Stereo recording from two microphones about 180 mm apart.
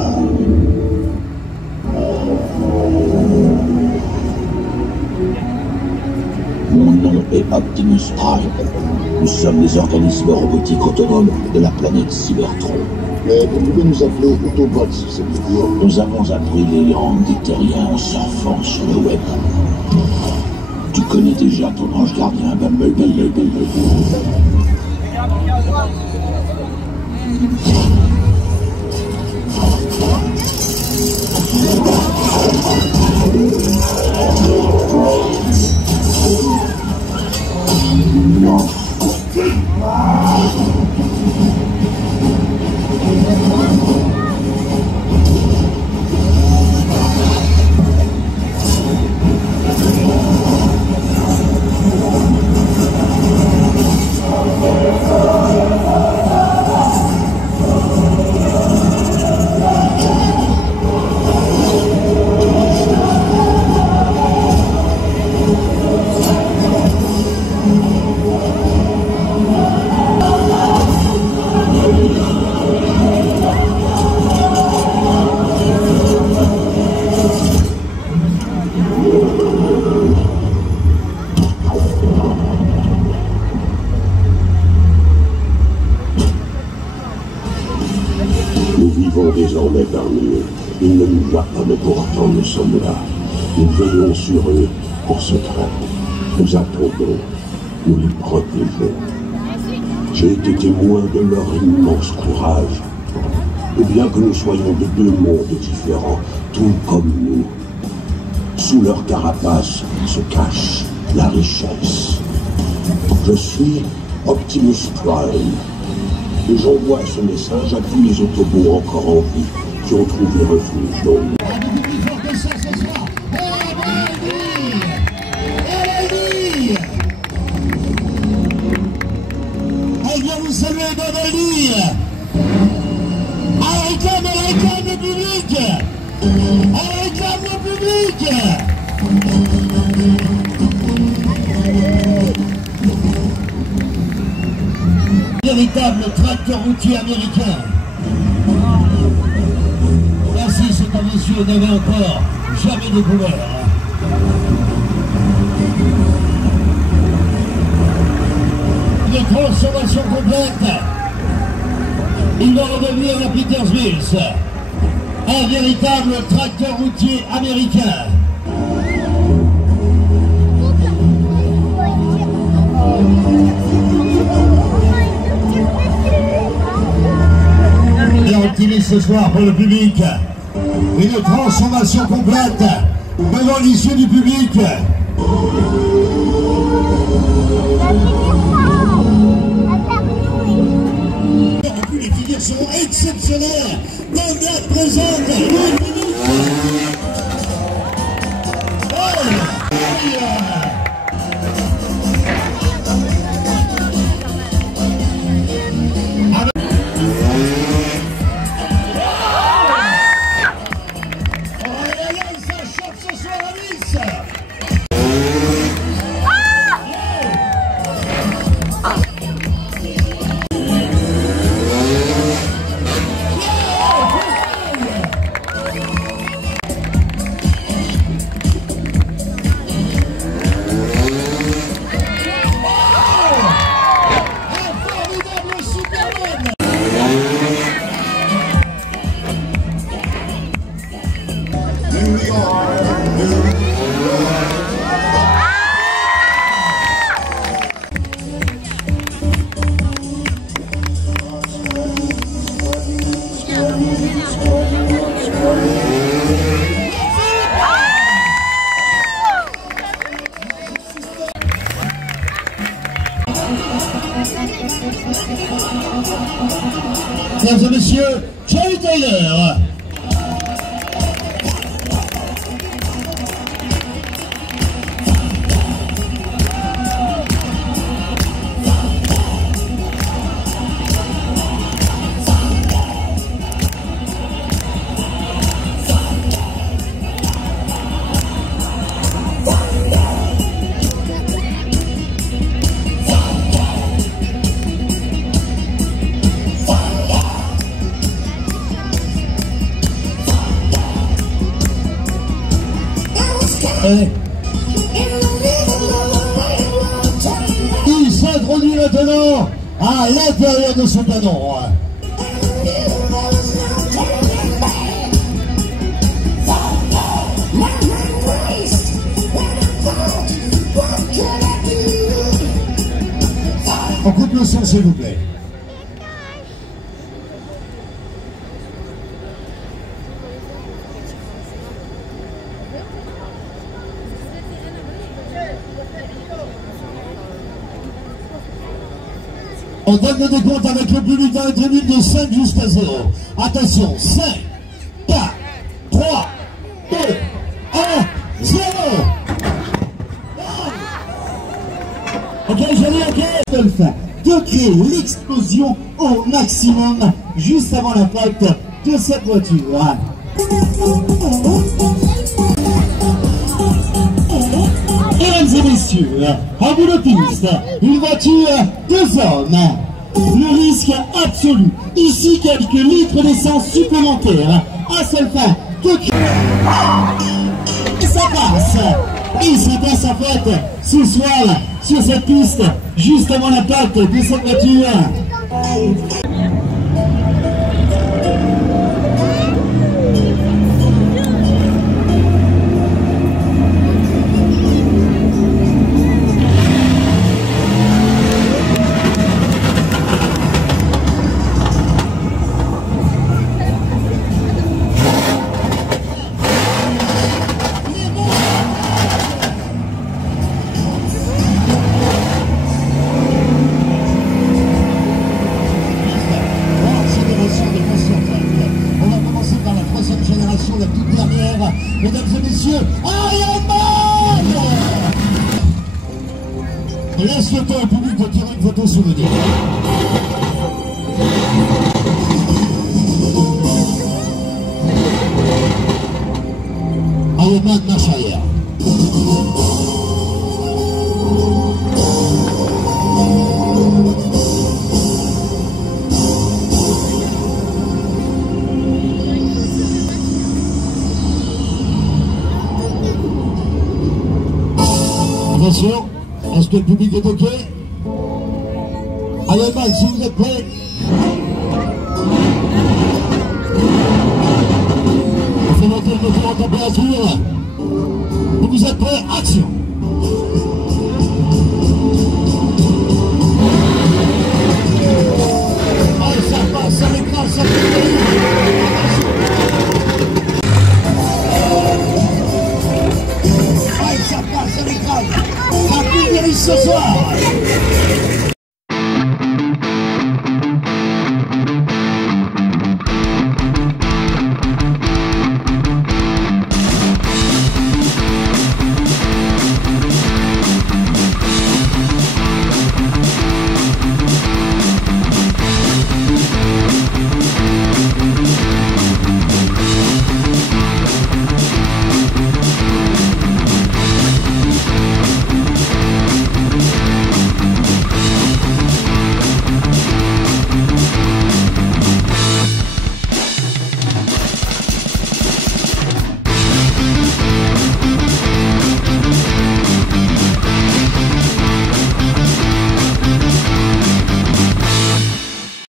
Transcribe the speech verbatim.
Mon nom est Optimus Prime. Nous sommes les organismes robotiques autonomes de la planète Cybertron. Mais vous pouvez nous appeler Autobots, c'est bien. Nous avons appris les rangs des terriens en surfant sur le web. Tu connais déjà ton ange gardien, Bumblebee. Désormais parmi eux. Ils ne nous voient pas, mais pourtant nous sommes là. Nous veillons sur eux pour ce train. Nous attendons, nous les protégeons. J'ai été témoin de leur immense courage. Et bien que nous soyons de deux mondes différents, tout comme nous, sous leur carapace se cache la richesse. Je suis Optimus Prime. Et j'envoie ce message à tous les Autobots encore en vie qui ont trouvé refuge dans nous. Elle vient vous saluer dans le lit. Elle réclame, elle réclame le public. Elle réclame le public. Véritable tracteur routier américain. Merci, c'est un monsieur n'avait encore jamais découvert. Une transformation complète. Il va redevenir la Peters Mills. Un véritable tracteur routier américain. Optimus ce soir pour le public, une transformation complète devant l'issue du public. En plus, les figures seront exceptionnelles. Golda présente le public. Mesdames et messieurs, Joey Taylor. Il s'introduit maintenant à l'intérieur de ce canon. On coupe le son s'il vous plaît. On donne le décompte avec le plus vite dans les tribunes de cinq jusqu'à zéro. Attention, cinq, quatre, trois, deux, un, zéro. Ok, joli, ok. De créer l'explosion au maximum juste avant l'impact de cette voiture. Mesdames et messieurs, à bout de piste, une voiture, deux hommes. Le risque absolu. Ici, quelques litres d'essence supplémentaires. À seule fin de... Et ça passe. Et ça passe en fait ce soir sur cette piste, juste avant l'impact de cette voiture. Mesdames et messieurs, Iron Man! Laisse le temps au public de tirer une photo souvenir. Iron Man marche arrière. Attention, est-ce que le public est ok? Allez, man, si vous êtes prêts. On fait monter le moteur en température. Vous êtes prêts? Action! Allez, ça passe, ça m'écrase, ça m'écrase. Allez, ça passe, ça m'écrase. La pulvérise ce soir.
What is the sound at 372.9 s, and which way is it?
Speech, 35° right (ahead or behind).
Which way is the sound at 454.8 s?
25° right (ahead or behind).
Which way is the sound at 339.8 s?
10° right (ahead or behind).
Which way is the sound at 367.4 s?
35° right (ahead or behind).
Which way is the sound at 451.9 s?
30° right (ahead or behind).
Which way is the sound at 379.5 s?
40° right (ahead or behind).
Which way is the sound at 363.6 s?
35° right (ahead or behind).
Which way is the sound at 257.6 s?
5° right (ahead or behind).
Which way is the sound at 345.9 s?
10° right (ahead or behind).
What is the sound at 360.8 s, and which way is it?
Music, 15° right (ahead or behind).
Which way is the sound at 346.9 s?
50° left (ahead or behind).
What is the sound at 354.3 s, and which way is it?
Speech, 15° right (ahead or behind).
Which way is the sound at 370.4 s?
35° right (ahead or behind).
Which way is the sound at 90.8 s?
5° right (ahead or behind).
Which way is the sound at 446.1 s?
25° right (ahead or behind).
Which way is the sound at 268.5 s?
15° right (ahead or behind).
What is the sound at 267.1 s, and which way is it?
Music, 10° right (ahead or behind).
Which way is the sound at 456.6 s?
25° right (ahead or behind).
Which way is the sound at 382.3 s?
35° right (ahead or behind).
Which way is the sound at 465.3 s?
10° left (ahead or behind).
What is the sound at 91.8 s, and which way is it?
Music, 5° right (ahead or behind).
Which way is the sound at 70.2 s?
Centre (ahead or behind).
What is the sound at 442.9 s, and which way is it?
Music, 25° right (ahead or behind).